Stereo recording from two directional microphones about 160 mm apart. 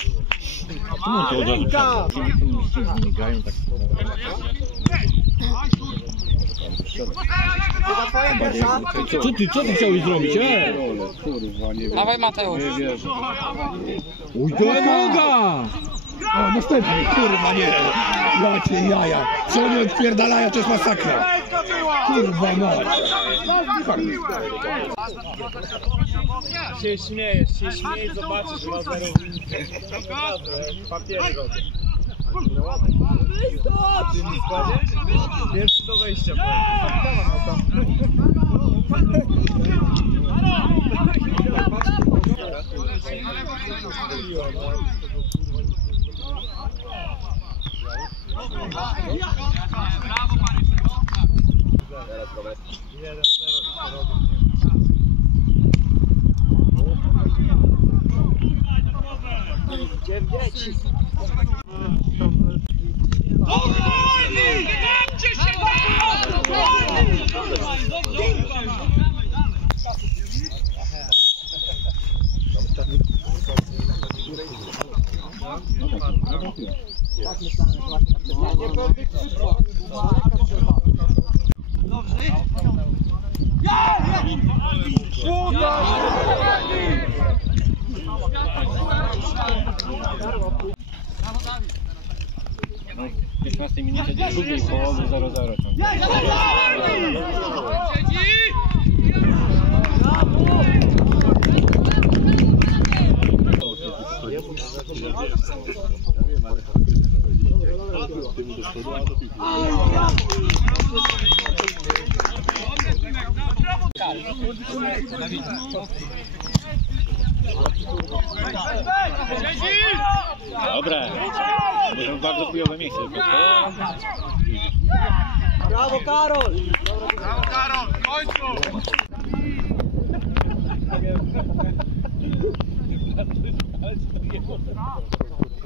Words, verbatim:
No to od razu przerwa. Migają tak. Co ty, co ty chciałeś zrobić, e? Kurwa, nie wiem. Dawaj Mateusz. Nie wierzę. Uj, to noga! O, następny, kurwa, nie. Ja cię jaja. Co oni odpierdalają, to jest masakra. Kurwa, no. Się śmiejesz, się śmiejesz, zobaczysz lazerowinkę. Papiery robię. Pierwszy do wejścia. W piętnastej minucie drugiej połowy zero zero. Dobre, to bardzo chujowe miejsce. Brawo Karol! Brawo Karol, w końcu!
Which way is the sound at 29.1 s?
25° left (ahead or behind).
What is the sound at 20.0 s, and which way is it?
Speech, 80° left.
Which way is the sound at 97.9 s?
90° left.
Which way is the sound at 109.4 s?
45° left (ahead or behind).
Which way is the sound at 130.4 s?
60° right (ahead or behind).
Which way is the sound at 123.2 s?
90° left.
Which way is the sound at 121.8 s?
45° left (ahead or behind).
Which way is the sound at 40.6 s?
30° left (ahead or behind).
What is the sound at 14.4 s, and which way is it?
Speech, 70° left (ahead or behind).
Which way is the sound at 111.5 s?
45° left (ahead or behind).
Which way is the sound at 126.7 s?
40° left (ahead or behind).